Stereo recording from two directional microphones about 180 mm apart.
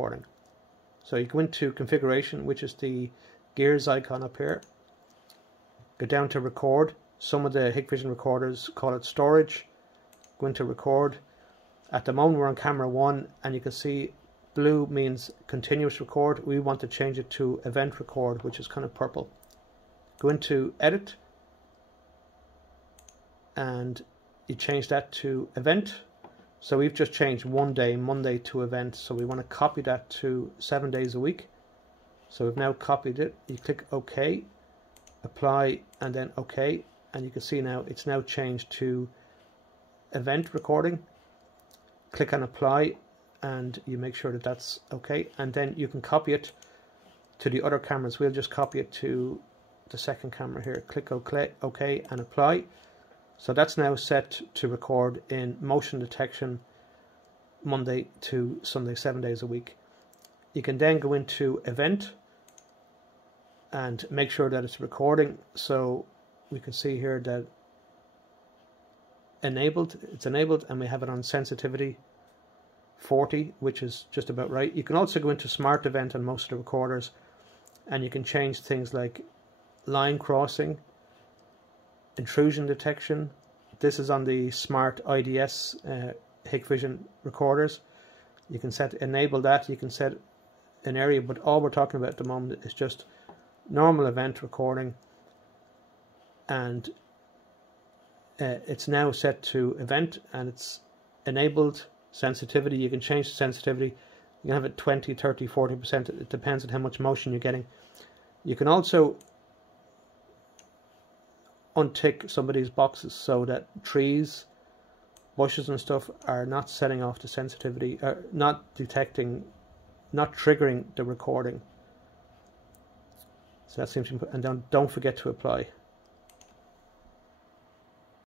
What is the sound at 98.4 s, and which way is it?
Speech, 20° right (ahead or behind).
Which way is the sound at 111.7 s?
20° right (ahead or behind).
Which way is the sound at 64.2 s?
20° right (ahead or behind).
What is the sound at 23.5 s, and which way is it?
Speech, 20° right (ahead or behind).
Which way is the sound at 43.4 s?
20° right (ahead or behind).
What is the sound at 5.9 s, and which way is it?
Speech, 20° right (ahead or behind).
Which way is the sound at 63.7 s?
20° right (ahead or behind).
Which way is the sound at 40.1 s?
20° right (ahead or behind).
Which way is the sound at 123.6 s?
20° right (ahead or behind).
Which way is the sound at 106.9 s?
20° right (ahead or behind).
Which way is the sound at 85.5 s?
20° right (ahead or behind).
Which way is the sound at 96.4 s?
20° right (ahead or behind).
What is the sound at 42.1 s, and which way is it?
Speech, 20° right (ahead or behind).